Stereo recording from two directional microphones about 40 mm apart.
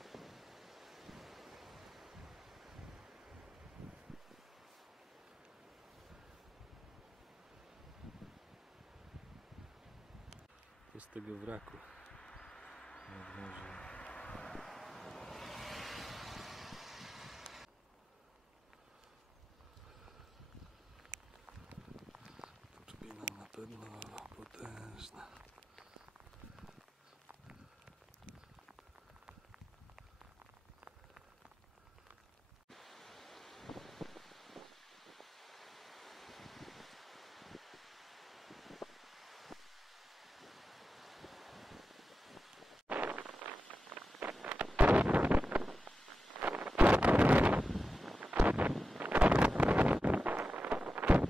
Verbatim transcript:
Z tego wraku nad morzem. Turbina na pewno potężna.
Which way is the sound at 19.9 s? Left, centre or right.
Centre.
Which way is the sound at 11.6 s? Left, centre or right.
Centre.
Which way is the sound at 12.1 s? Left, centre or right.
Centre.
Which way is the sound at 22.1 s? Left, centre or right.
Centre.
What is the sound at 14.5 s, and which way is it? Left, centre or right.
Vehicle, centre.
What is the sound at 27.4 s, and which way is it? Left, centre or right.
Run, right.